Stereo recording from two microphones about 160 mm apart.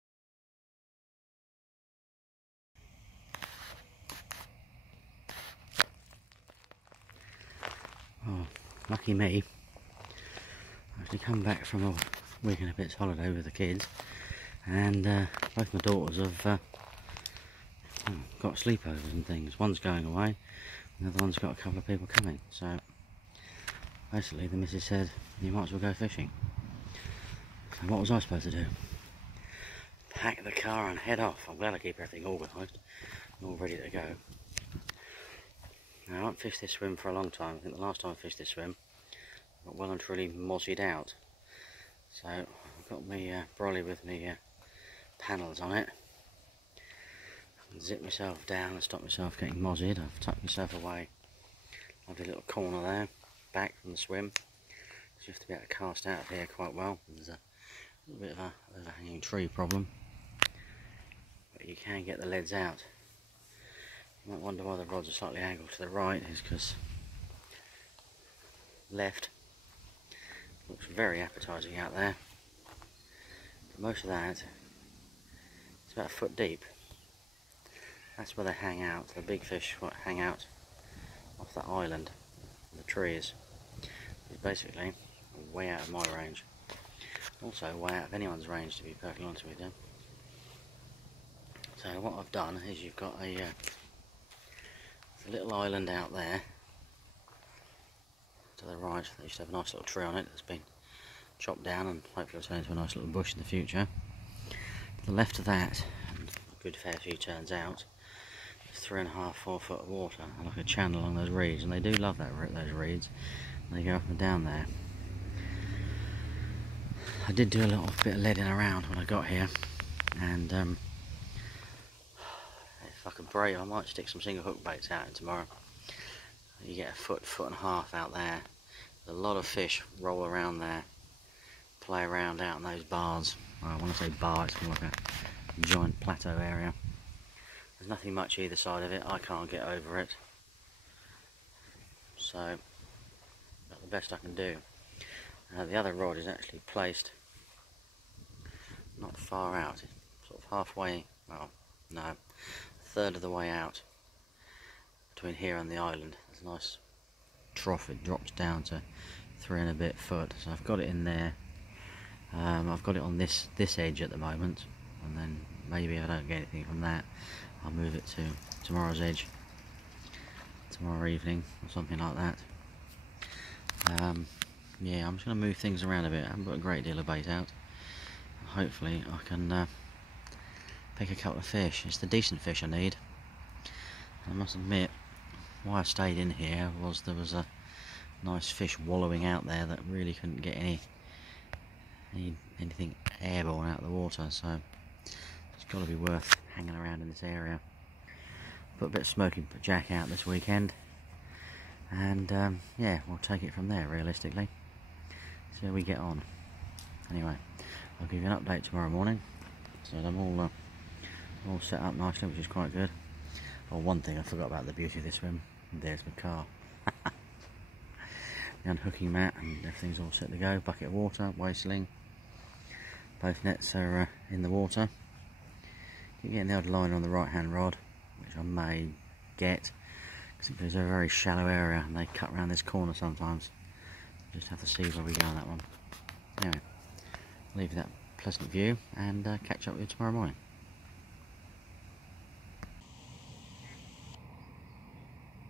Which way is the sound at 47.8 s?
5° right (ahead or behind).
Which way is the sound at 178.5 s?
5° left (ahead or behind).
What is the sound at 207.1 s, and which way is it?
Speech, 15° right (ahead or behind).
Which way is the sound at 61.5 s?
10° right (ahead or behind).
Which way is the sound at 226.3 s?
20° right (ahead or behind).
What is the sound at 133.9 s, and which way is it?
Speech, 10° right (ahead or behind).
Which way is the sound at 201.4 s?
15° right (ahead or behind).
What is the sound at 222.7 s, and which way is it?
Boat, 15° right (ahead or behind).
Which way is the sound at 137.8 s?
10° right (ahead or behind).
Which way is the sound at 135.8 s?
10° right (ahead or behind).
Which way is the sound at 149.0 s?
Centre (ahead or behind).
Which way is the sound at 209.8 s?
25° right (ahead or behind).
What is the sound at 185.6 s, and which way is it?
Speech, 5° right (ahead or behind).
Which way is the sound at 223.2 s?
15° right (ahead or behind).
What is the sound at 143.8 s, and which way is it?
Speech, 10° right (ahead or behind).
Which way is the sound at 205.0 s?
15° right (ahead or behind).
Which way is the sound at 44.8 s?
5° right (ahead or behind).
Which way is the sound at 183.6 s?
Centre (ahead or behind).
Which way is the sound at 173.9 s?
Centre (ahead or behind).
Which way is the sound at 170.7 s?
Centre (ahead or behind).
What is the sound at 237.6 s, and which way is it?
Speech, 5° right (ahead or behind).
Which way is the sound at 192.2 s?
Centre (ahead or behind).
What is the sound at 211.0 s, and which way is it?
Speech, 10° right (ahead or behind).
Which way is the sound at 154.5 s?
Centre (ahead or behind).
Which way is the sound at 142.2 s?
5° right (ahead or behind).